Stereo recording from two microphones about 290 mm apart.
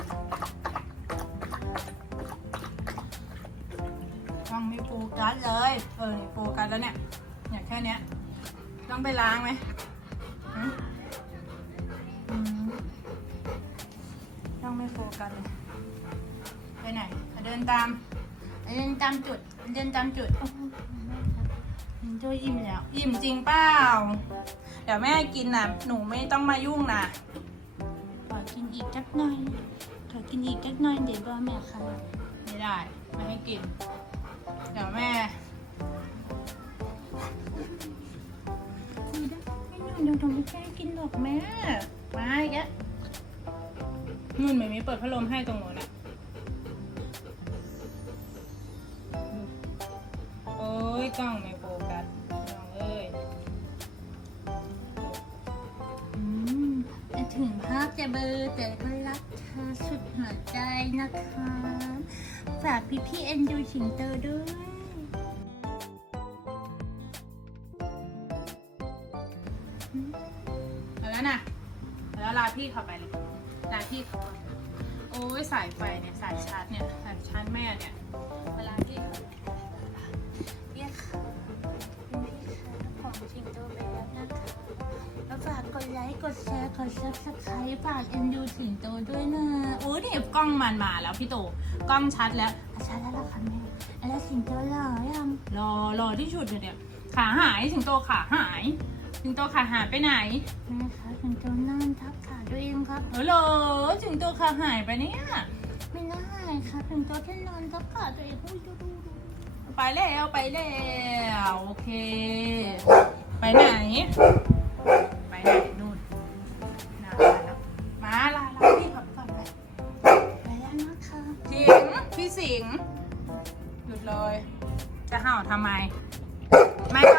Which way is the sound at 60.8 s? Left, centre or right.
Centre.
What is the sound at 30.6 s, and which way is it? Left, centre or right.
Speech, left.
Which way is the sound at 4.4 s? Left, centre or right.
Centre.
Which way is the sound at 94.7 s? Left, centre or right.
Centre.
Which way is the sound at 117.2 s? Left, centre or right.
Centre.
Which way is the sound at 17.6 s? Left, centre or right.
Centre.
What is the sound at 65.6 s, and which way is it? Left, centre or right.
Music, centre.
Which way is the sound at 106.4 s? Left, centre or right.
Centre.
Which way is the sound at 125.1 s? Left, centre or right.
Centre.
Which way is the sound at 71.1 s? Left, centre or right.
Centre.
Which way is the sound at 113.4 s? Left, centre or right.
Left.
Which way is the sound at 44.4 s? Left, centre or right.
Centre.